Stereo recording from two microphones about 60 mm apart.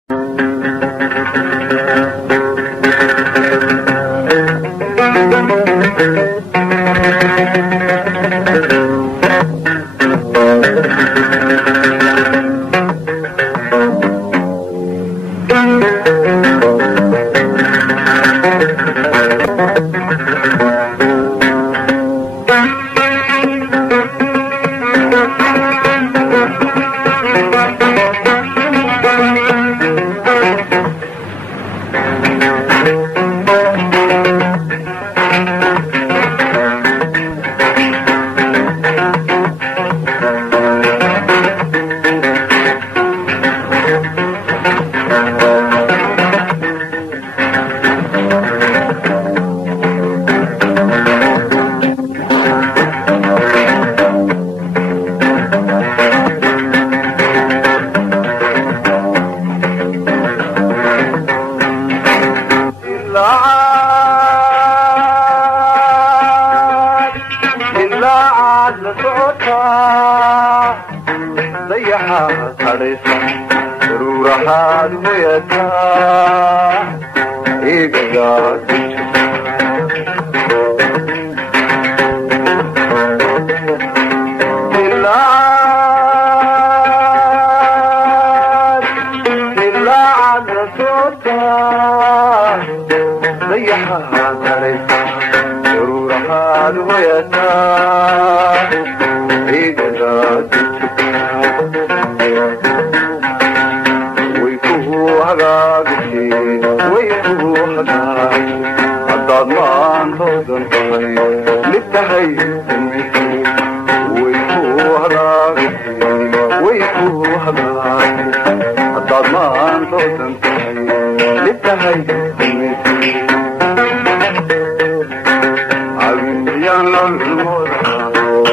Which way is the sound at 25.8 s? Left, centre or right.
Centre.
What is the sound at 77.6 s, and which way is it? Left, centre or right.
Music, left.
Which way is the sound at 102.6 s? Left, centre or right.
Left.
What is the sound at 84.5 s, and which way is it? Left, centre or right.
Music, left.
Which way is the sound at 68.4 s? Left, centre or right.
Left.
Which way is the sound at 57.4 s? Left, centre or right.
Centre.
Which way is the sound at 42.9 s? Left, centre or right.
Left.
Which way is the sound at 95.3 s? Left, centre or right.
Left.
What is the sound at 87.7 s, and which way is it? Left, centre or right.
Music, left.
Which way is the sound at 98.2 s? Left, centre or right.
Centre.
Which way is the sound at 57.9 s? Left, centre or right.
Left.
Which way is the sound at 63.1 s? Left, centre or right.
Left.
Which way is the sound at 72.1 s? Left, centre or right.
Left.